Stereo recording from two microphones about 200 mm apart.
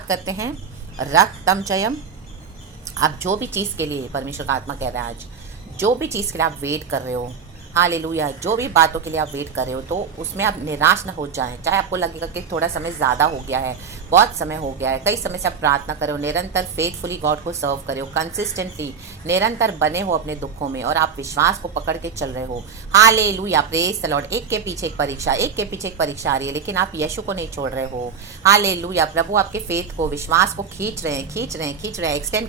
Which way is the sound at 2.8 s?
15° right (ahead or behind).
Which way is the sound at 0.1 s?
15° right (ahead or behind).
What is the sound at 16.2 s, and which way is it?
A woman's voice, 15° right (ahead or behind).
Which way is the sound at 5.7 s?
15° right (ahead or behind).